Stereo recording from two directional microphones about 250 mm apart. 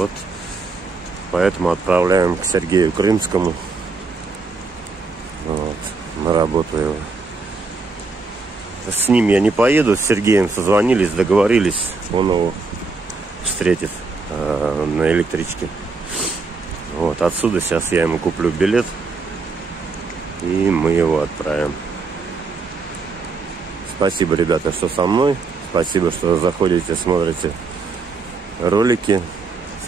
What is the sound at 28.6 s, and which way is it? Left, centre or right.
Speech, centre.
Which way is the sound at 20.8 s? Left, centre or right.
Centre.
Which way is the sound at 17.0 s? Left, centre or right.
Centre.